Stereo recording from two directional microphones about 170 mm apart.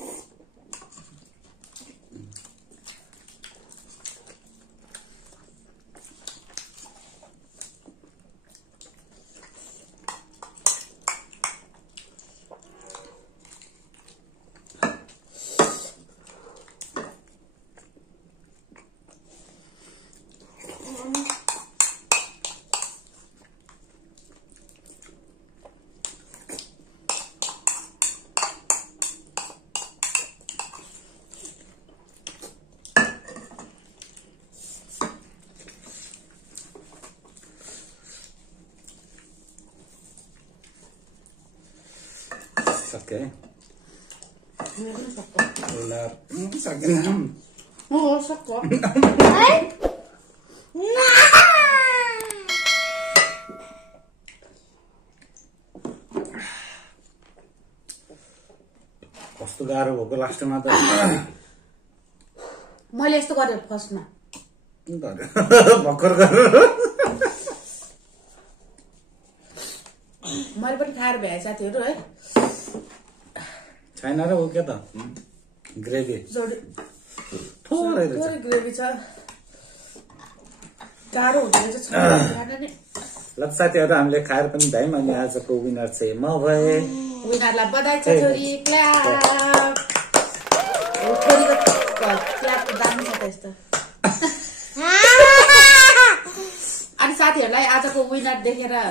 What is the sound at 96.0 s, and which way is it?
Babbling, 10° left (ahead or behind).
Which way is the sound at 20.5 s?
15° right (ahead or behind).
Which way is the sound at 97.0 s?
30° left (ahead or behind).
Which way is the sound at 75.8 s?
15° right (ahead or behind).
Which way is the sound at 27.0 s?
15° right (ahead or behind).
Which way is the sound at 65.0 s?
15° right (ahead or behind).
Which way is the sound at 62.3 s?
25° left (ahead or behind).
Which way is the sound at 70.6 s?
30° left (ahead or behind).